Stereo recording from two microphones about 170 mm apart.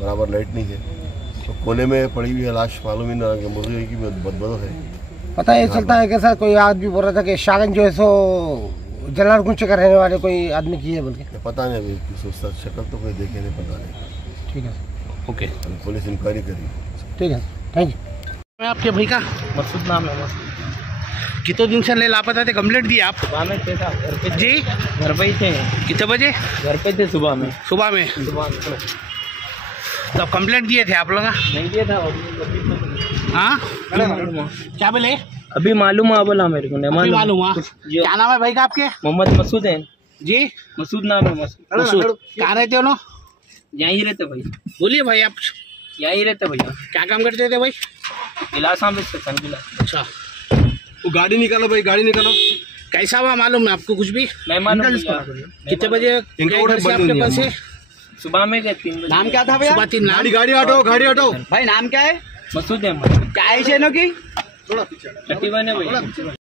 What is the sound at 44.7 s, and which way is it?
A man's voice, 35° right (ahead or behind).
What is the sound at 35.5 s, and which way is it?
Speech, 10° right (ahead or behind).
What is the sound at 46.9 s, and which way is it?
A man's voice, 35° right (ahead or behind).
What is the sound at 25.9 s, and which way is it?
Speech, 5° left (ahead or behind).